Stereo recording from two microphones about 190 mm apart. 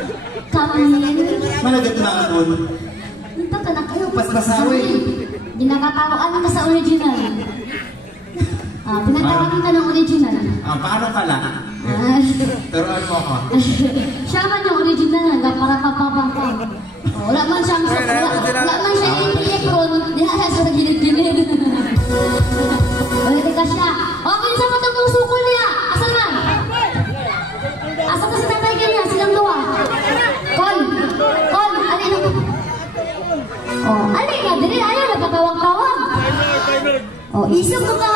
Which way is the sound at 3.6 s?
20° left (ahead or behind).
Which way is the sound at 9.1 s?
20° left (ahead or behind).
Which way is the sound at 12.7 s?
20° left (ahead or behind).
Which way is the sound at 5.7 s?
20° left (ahead or behind).